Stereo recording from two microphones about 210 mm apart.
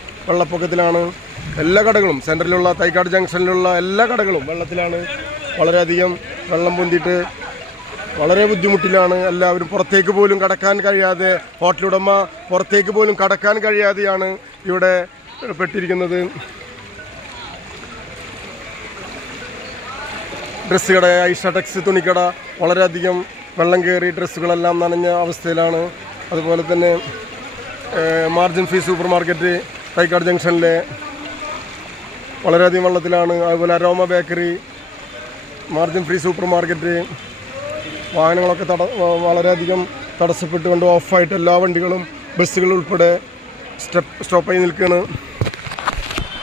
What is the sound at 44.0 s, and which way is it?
Speech, 15° right (ahead or behind).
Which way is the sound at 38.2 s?
15° right (ahead or behind).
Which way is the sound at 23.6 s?
15° right (ahead or behind).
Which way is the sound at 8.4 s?
30° right (ahead or behind).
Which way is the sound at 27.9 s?
10° right (ahead or behind).